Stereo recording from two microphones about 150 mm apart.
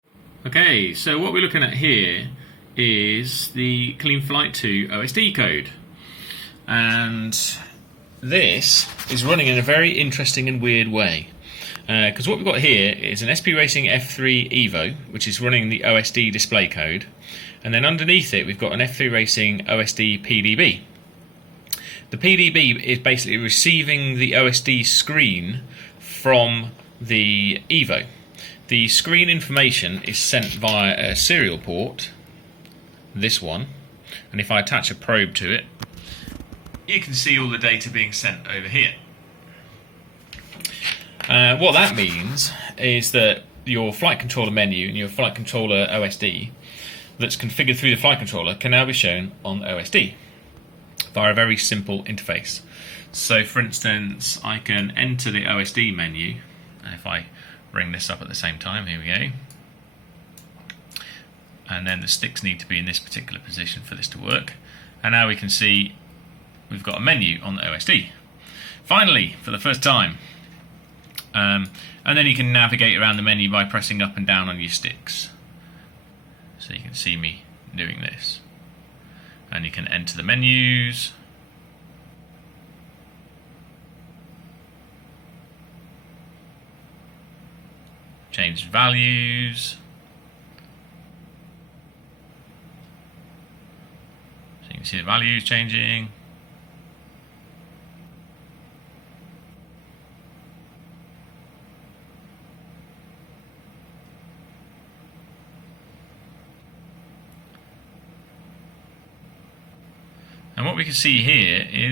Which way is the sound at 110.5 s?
5° left (ahead or behind).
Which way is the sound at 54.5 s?
Centre (ahead or behind).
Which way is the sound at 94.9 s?
5° left (ahead or behind).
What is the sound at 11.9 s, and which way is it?
Speech, centre (ahead or behind).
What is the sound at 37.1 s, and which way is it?
Speech, centre (ahead or behind).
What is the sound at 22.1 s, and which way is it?
Speech, centre (ahead or behind).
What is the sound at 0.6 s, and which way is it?
Speech, 25° left (ahead or behind).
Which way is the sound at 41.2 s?
Centre (ahead or behind).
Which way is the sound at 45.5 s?
Centre (ahead or behind).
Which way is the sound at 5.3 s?
15° left (ahead or behind).